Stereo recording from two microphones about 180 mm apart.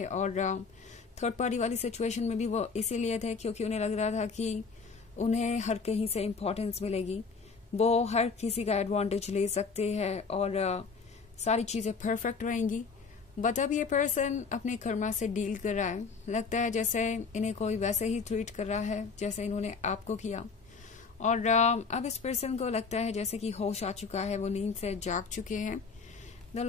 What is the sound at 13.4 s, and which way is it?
A woman's voice, 45° left (ahead or behind).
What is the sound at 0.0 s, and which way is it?
A woman's voice, 40° left (ahead or behind).